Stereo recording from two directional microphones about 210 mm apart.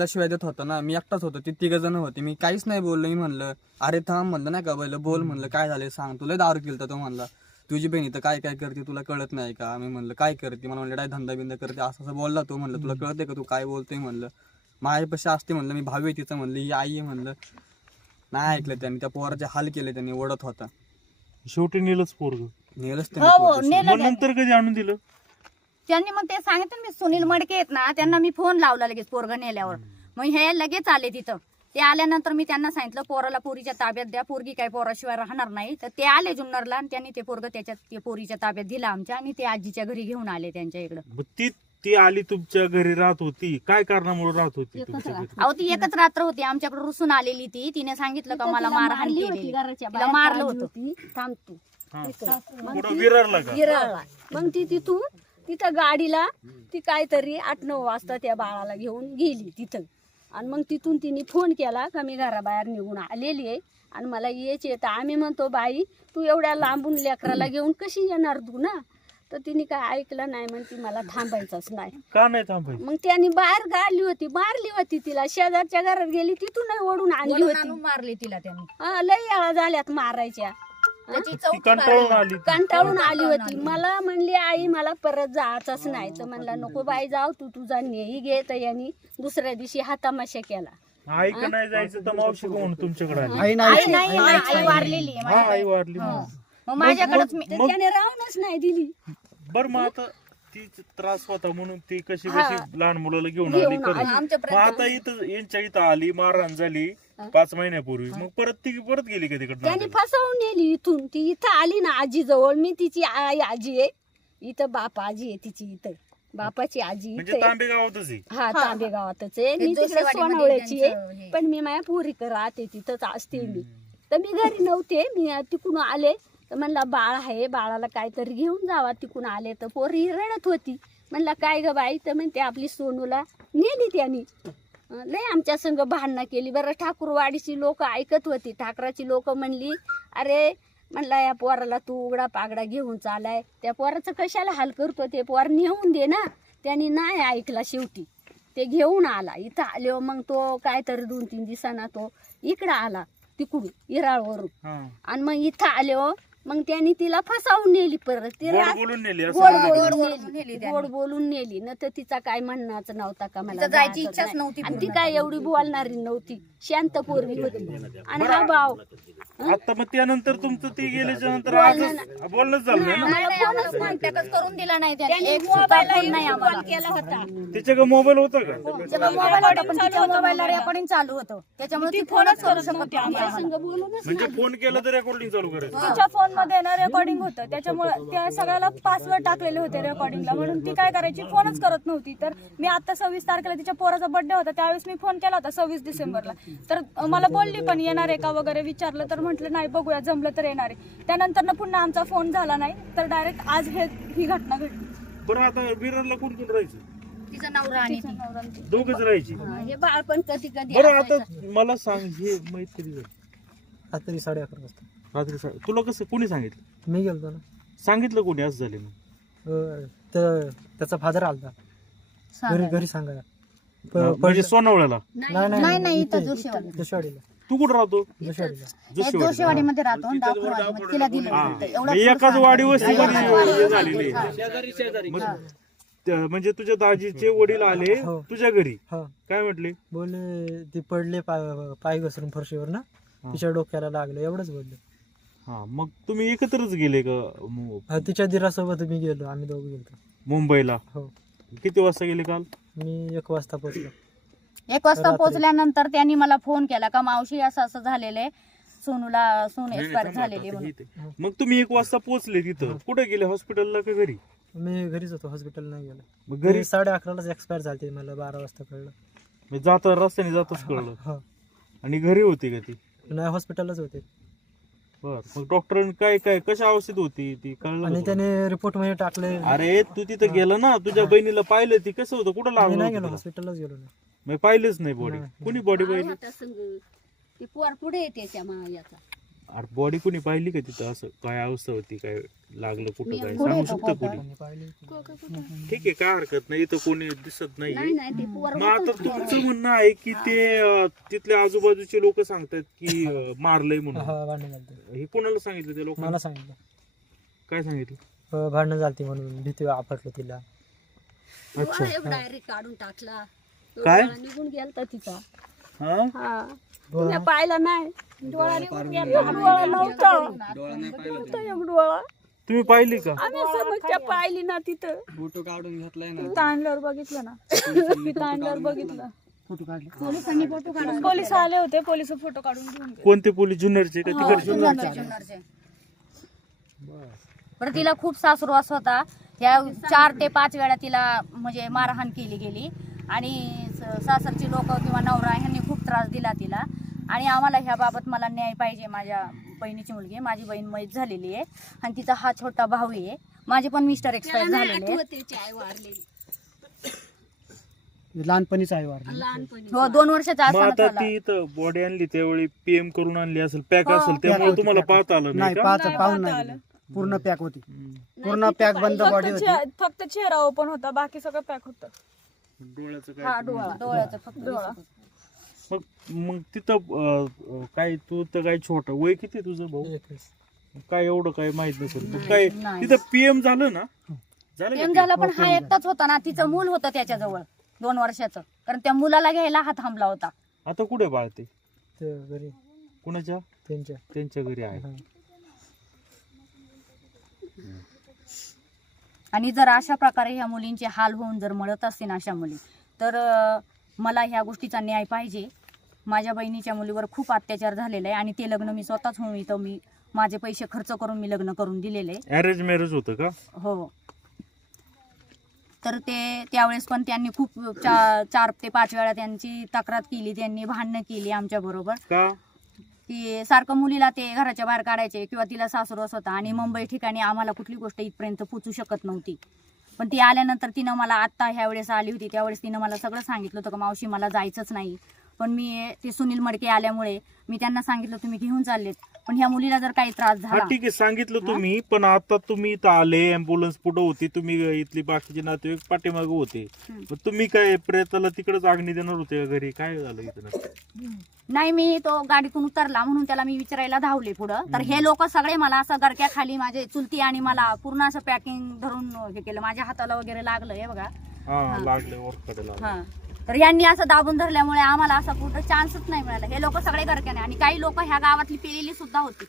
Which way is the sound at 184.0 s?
55° right (ahead or behind).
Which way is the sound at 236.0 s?
35° right (ahead or behind).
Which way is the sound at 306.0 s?
25° right (ahead or behind).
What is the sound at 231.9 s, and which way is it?
Speech, 35° right (ahead or behind).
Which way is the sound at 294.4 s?
25° right (ahead or behind).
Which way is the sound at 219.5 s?
10° right (ahead or behind).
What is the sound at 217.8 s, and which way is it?
Speech, 35° right (ahead or behind).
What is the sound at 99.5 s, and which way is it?
Speech, 50° right (ahead or behind).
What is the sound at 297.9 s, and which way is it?
Speech, 35° left (ahead or behind).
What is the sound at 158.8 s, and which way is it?
A man's voice, 50° right (ahead or behind).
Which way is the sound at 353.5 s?
10° left (ahead or behind).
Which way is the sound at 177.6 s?
45° right (ahead or behind).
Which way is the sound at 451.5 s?
10° right (ahead or behind).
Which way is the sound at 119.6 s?
40° right (ahead or behind).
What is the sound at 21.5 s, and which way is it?
Speech, 30° right (ahead or behind).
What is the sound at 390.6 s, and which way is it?
Speech, 35° right (ahead or behind).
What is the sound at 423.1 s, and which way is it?
Speech, 5° right (ahead or behind).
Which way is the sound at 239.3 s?
40° right (ahead or behind).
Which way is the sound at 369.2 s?
25° left (ahead or behind).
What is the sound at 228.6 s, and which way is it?
Speech, 15° left (ahead or behind).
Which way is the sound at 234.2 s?
55° right (ahead or behind).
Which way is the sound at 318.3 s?
35° right (ahead or behind).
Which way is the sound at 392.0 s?
15° right (ahead or behind).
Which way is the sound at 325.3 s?
40° right (ahead or behind).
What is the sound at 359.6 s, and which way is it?
Speech, 15° left (ahead or behind).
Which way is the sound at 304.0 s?
25° right (ahead or behind).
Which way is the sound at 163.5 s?
40° right (ahead or behind).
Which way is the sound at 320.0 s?
Centre (ahead or behind).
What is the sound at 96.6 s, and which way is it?
Speech, 5° right (ahead or behind).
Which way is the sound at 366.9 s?
15° left (ahead or behind).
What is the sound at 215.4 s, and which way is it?
Speech, 35° right (ahead or behind).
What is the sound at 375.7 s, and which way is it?
Speech, 35° right (ahead or behind).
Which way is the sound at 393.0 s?
35° right (ahead or behind).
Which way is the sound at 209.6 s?
40° left (ahead or behind).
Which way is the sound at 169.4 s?
40° right (ahead or behind).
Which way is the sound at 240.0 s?
10° right (ahead or behind).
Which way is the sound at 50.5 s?
15° left (ahead or behind).